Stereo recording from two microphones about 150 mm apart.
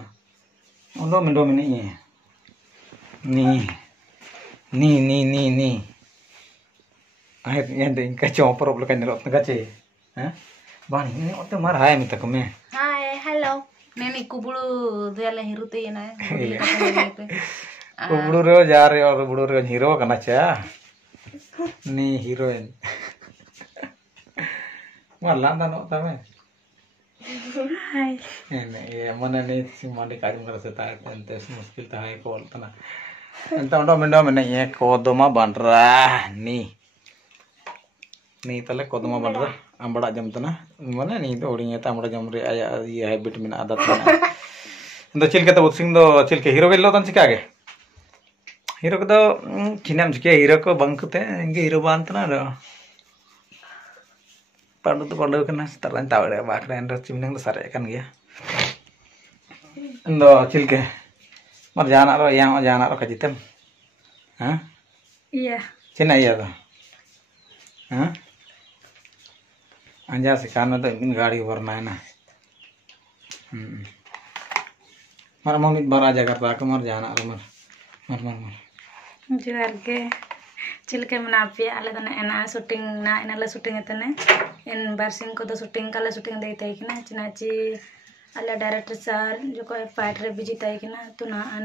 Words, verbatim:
Allah mendominasi. Nih, nih, nih, nih, nih. Ayat yang tu kacau apa orang kan orang kacau, hah? Bani ini orang marah ayam itu kau me. Hai, hello. Neni kuburu tu yang hero tu yang na. Kuburu reo jari orang kuburu reo hero kan aja. Nih heroin. Malah tak nak tahu me. Hai. Ini, mana ni si mana kajian kerja tak, ente muskil tak hai call tanah. Ente orang menda mana ye kodoma bandra nih, nih tale kodoma bandra, ambada jam tanah, mana nih tu orangnya tak ambada jam re ayah ye habit mina adat tanah. Ente cil kita utsing do cil ke hero kello tan cika ke? Hero kita cinam cika hero ko bangkut ya, enggak hero bantana do. Pandu tu pandu kena setelan tahu deh, bakal endo cimneng tu sare kan dia. Endo cil ke? Mar jana ro yang jana ro kajitem, hah? Iya. Cina iya tu, hah? Anja sekarang tu ini gari warna na. Hmm. Mar mau mit bar aja kerja aku mar jana ro mar, mar mar mar. Jual ke, cil ke menapi ala tu na ena shooting na ena la shooting itu na. In barsing ko to shooting kala shooting dei tai kina chinachi ala director sir jo ko fighter biji tai kina tu na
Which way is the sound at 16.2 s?
10° right (ahead or behind).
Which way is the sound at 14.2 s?
Centre (ahead or behind).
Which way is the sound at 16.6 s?
15° left (ahead or behind).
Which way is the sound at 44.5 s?
Centre (ahead or behind).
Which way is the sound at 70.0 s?
20° right (ahead or behind).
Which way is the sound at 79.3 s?
5° left (ahead or behind).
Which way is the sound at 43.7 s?
15° left (ahead or behind).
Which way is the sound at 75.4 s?
25° right (ahead or behind).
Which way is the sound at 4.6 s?
Centre (ahead or behind).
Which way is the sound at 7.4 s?
10° right (ahead or behind).